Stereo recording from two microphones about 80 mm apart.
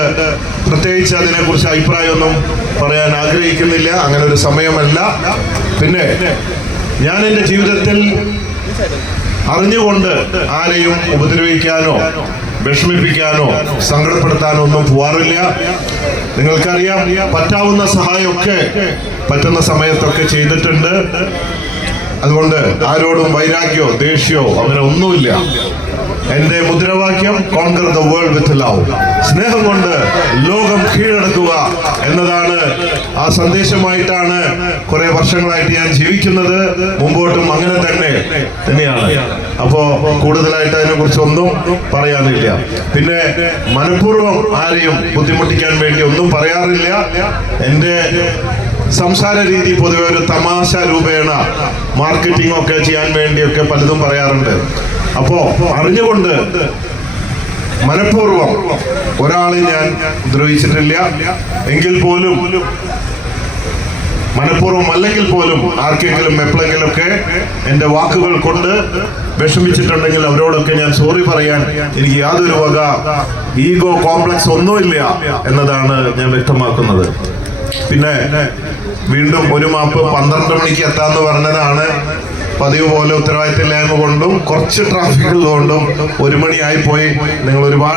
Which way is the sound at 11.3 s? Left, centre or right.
Right.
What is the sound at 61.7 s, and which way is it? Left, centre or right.
A man's voice, right.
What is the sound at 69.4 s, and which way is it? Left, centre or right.
A man's voice, right.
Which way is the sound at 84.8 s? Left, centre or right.
Right.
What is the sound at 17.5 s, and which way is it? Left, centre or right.
A man's voice, right.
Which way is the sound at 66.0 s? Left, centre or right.
Right.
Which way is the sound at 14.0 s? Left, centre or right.
Right.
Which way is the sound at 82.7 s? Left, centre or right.
Right.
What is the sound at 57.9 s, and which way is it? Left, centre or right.
A man's voice, right.